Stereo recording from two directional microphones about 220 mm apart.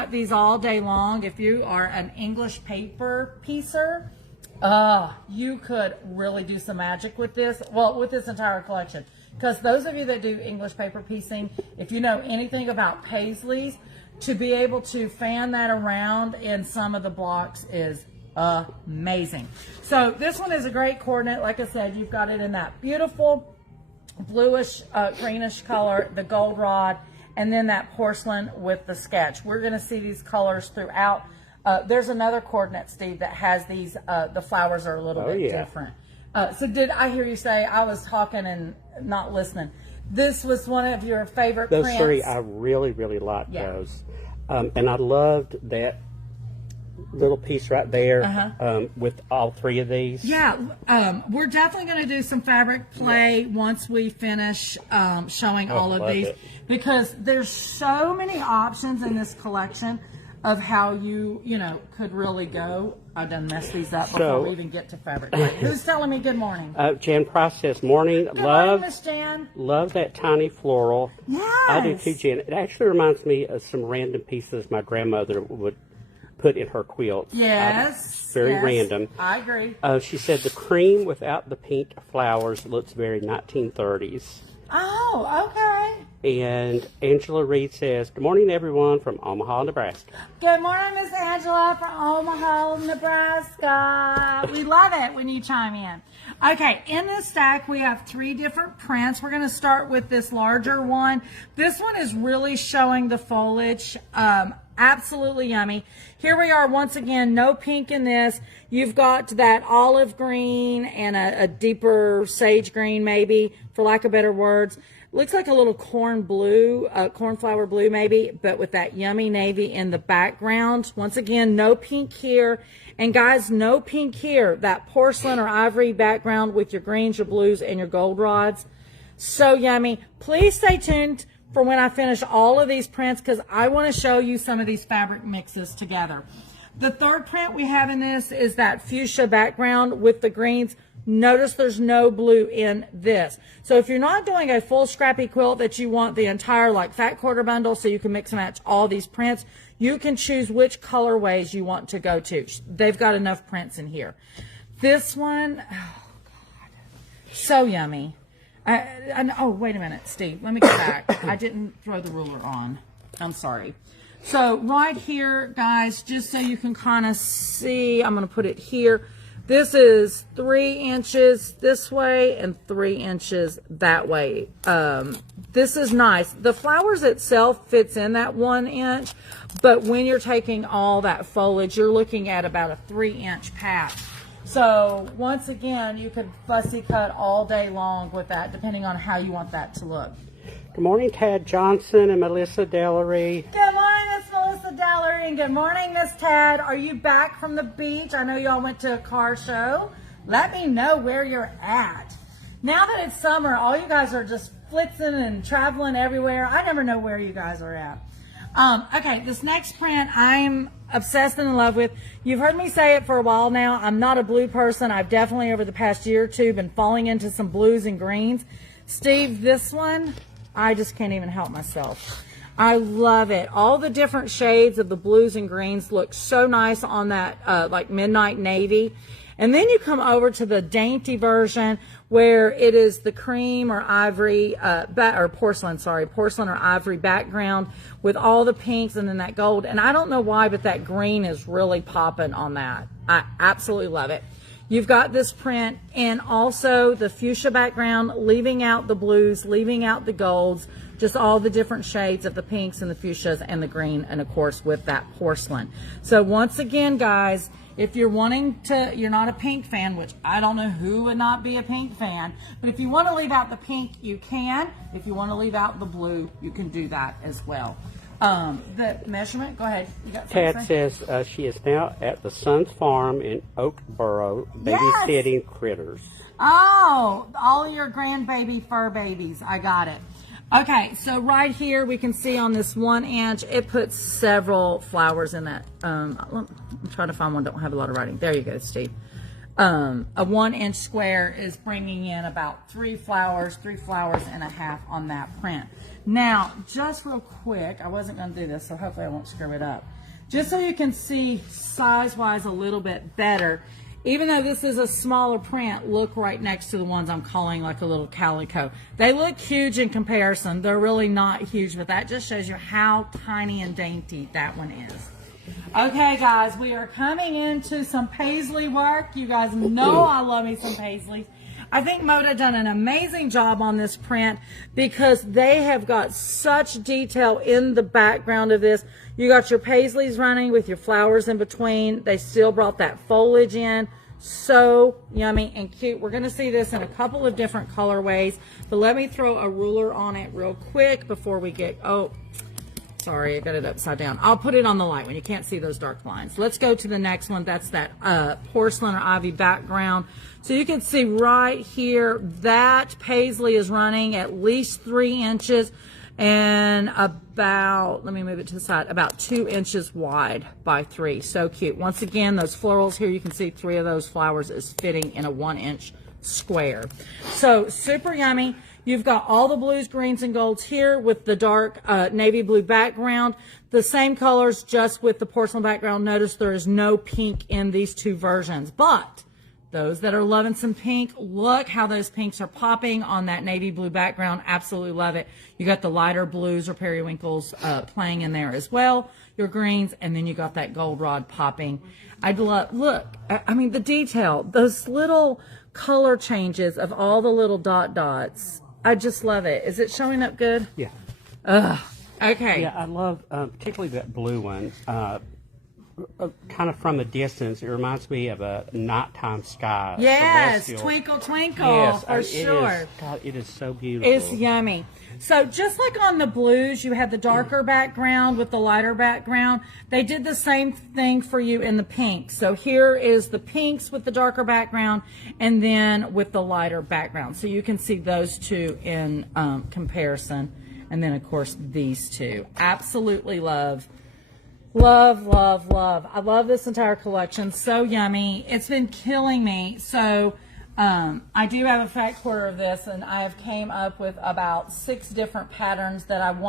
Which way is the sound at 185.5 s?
20° right (ahead or behind).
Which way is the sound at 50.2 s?
40° right (ahead or behind).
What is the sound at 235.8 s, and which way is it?
Speech, 55° right (ahead or behind).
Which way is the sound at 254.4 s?
60° right (ahead or behind).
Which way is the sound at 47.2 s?
15° right (ahead or behind).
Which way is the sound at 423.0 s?
55° right (ahead or behind).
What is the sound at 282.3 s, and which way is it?
A woman's voice, 55° right (ahead or behind).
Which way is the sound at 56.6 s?
20° right (ahead or behind).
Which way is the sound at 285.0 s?
75° right (ahead or behind).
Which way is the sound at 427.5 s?
55° right (ahead or behind).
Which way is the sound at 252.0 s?
55° right (ahead or behind).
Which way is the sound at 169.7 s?
55° right (ahead or behind).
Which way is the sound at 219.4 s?
55° right (ahead or behind).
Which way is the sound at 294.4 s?
15° right (ahead or behind).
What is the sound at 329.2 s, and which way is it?
Speech, 60° right (ahead or behind).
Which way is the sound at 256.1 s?
55° right (ahead or behind).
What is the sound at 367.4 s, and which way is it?
Speech, 55° right (ahead or behind).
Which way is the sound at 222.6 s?
55° right (ahead or behind).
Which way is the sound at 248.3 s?
55° right (ahead or behind).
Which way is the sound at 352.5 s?
60° right (ahead or behind).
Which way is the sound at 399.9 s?
65° right (ahead or behind).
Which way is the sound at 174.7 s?
60° right (ahead or behind).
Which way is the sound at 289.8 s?
55° right (ahead or behind).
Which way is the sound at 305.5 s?
45° right (ahead or behind).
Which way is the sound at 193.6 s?
15° right (ahead or behind).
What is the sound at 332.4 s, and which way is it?
Speech, 70° right (ahead or behind).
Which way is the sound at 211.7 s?
55° right (ahead or behind).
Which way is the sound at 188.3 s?
15° right (ahead or behind).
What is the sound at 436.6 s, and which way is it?
A woman's voice, 55° right (ahead or behind).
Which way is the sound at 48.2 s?
35° right (ahead or behind).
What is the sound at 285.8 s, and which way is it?
Speech, 70° right (ahead or behind).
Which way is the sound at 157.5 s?
55° right (ahead or behind).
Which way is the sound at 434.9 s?
50° right (ahead or behind).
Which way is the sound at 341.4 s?
55° right (ahead or behind).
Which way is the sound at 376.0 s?
60° right (ahead or behind).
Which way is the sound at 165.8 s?
40° right (ahead or behind).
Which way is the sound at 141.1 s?
55° right (ahead or behind).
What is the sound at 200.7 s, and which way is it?
A woman's voice, 15° right (ahead or behind).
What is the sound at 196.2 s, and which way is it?
Speech, 15° right (ahead or behind).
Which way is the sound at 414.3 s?
55° right (ahead or behind).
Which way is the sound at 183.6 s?
40° right (ahead or behind).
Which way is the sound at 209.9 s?
40° right (ahead or behind).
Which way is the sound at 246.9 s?
75° right (ahead or behind).